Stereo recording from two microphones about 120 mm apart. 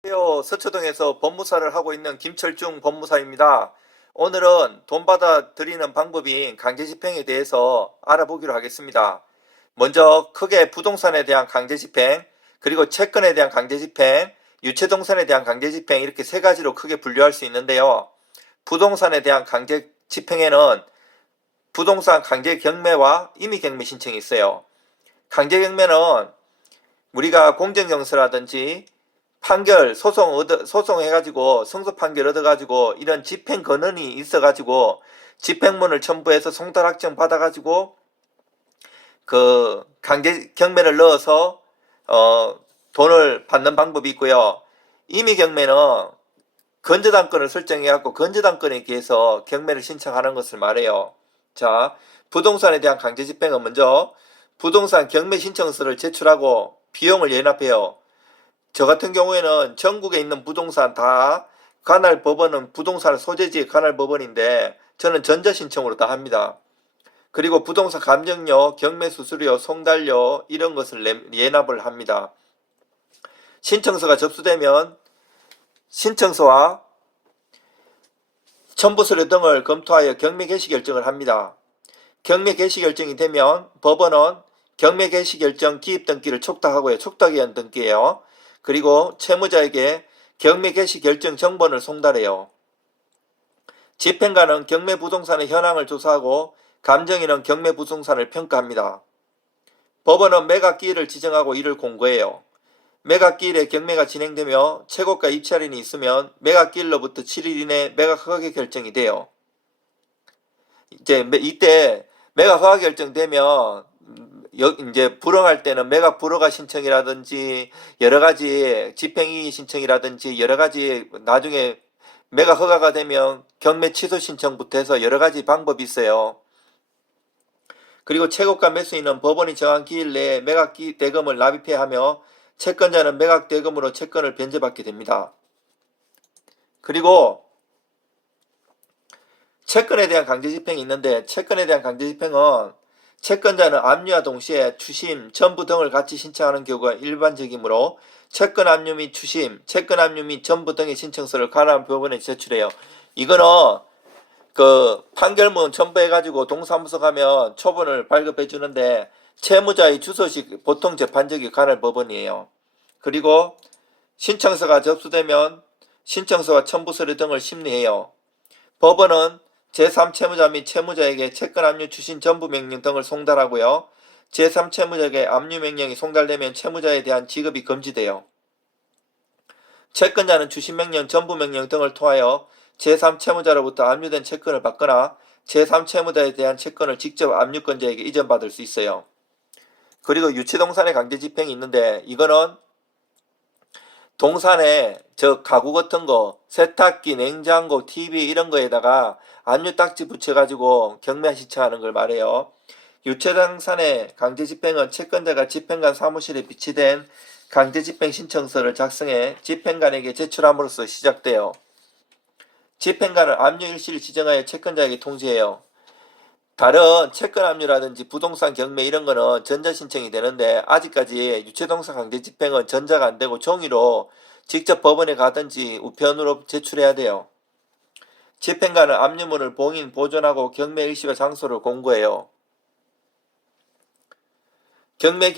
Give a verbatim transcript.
안녕하세요. 서초동에서 법무사를 하고 있는 김철중 법무사입니다. 오늘은 돈 받아 들이는 방법인 강제집행에 대해서 알아보기로 하겠습니다. 먼저 크게 부동산에 대한 강제집행, 그리고 채권에 대한 강제집행, 유체동산에 대한 강제집행, 이렇게 세 가지로 크게 분류할 수 있는데요. 부동산에 대한 강제집행에는 부동산 강제경매와 임의경매 신청이 있어요. 강제경매는 우리가 공정정서라든지 판결, 소송 얻어, 소송해가지고 성소 판결 얻어가지고 이런 집행 권한이 있어가지고 집행문을 첨부해서 송달확정 받아가지고 그 강제 경매를 넣어서 어 돈을 받는 방법이 있고요. 임의경매는 건저당권을 설정해갖고 건저당권에 의해서 경매를 신청하는 것을 말해요. 자, 부동산에 대한 강제집행은 먼저 부동산 경매 신청서를 제출하고 비용을 연합해요. 저 같은 경우에는 전국에 있는 부동산 다 관할 법원은 부동산 소재지의 관할 법원인데 저는 전자신청으로 다 합니다. 그리고 부동산 감정료, 경매수수료, 송달료 이런 것을 예납을 합니다. 신청서가 접수되면 신청서와 첨부서류 등을 검토하여 경매 개시 결정을 합니다. 경매 개시 결정이 되면 법원은 경매 개시 결정 기입 등기를 촉탁하고요. 촉탁위원 등기예요. 그리고 채무자에게 경매 개시 결정 정본을 송달해요. 집행관은 경매 부동산의 현황을 조사하고 감정인은 경매 부동산을 평가합니다. 법원은 매각기일을 지정하고 이를 공고해요. 매각기일에 경매가 진행되며 최고가 입찰인이 있으면 매각기일로부터 칠 일 이내에 매각허가 결정이 돼요. 이제 이때 매각허가 결정되면 이제 불허할 때는 매각 불허가 신청이라든지 여러가지 집행이의 신청이라든지 여러가지 나중에 매각 허가가 되면 경매 취소 신청부터 해서 여러가지 방법이 있어요. 그리고 최고가 매수인은 법원이 정한 기일 내에 매각 대금을 납입해야 하며 채권자는 매각 대금으로 채권을 변제받게 됩니다. 그리고 채권에 대한 강제집행이 있는데 채권에 대한 강제집행은 채권자는 압류와 동시에 추심, 전부 등을 같이 신청하는 경우가 일반적이므로 채권 압류 및 추심, 채권 압류 및 전부 등의 신청서를 관할 법원에 제출해요. 이거는 그 판결문 첨부해가지고 동사무소 가면 초본을 발급해 주는데 채무자의 주소식 보통 재판적이 관할 법원이에요. 그리고 신청서가 접수되면 신청서와 첨부서류 등을 심리해요. 법원은 제삼 채무자 및 채무자에게 채권 압류 추심 전부 명령 등을 송달하고요. 제삼 채무자에게 압류 명령이 송달되면 채무자에 대한 지급이 금지돼요. 채권자는 추심 명령, 전부 명령 등을 통하여 제삼 채무자로부터 압류된 채권을 받거나 제삼 채무자에 대한 채권을 직접 압류권자에게 이전받을 수 있어요. 그리고 유체동산의 강제집행이 있는데 이거는 동산에 저 가구 같은 거, 세탁기, 냉장고, 티비 이런 거에다가 압류 딱지 붙여가지고 경매 신청하는 걸 말해요. 유체동산의 강제집행은 채권자가 집행관 사무실에 비치된 강제집행 신청서를 작성해 집행관에게 제출함으로써 시작돼요. 집행관은 압류 일시를 지정하여 채권자에게 통지해요. 다른 채권 압류라든지 부동산 경매 이런 거는 전자신청이 되는데 아직까지 유체동산 강제집행은 전자가 안 되고 종이로 직접 법원에 가든지 우편으로 제출해야 돼요. 집행관은 압류문을 봉인, 보존하고 경매 일시와 장소를 공고해요. 경매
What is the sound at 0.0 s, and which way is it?
Speech, 30° left (ahead or behind).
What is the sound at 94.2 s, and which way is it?
A man's voice, 40° left (ahead or behind).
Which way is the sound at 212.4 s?
40° left (ahead or behind).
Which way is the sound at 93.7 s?
40° left (ahead or behind).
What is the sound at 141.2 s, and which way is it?
Speech, 45° left (ahead or behind).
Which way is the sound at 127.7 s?
40° left (ahead or behind).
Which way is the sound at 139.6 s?
40° left (ahead or behind).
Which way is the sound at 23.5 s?
30° left (ahead or behind).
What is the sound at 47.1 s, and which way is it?
Speech, 30° left (ahead or behind).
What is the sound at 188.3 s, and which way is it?
Speech, 40° left (ahead or behind).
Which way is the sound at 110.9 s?
35° left (ahead or behind).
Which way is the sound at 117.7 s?
35° left (ahead or behind).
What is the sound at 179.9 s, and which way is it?
Speech, 45° left (ahead or behind).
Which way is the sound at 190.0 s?
30° left (ahead or behind).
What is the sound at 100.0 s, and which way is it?
A man's voice, 40° left (ahead or behind).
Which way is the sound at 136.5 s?
35° left (ahead or behind).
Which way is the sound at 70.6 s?
35° left (ahead or behind).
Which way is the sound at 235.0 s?
40° left (ahead or behind).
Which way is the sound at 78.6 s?
45° left (ahead or behind).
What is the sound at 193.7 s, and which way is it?
Speech, 40° left (ahead or behind).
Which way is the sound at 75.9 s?
30° left (ahead or behind).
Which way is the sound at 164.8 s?
45° left (ahead or behind).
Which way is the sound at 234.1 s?
40° left (ahead or behind).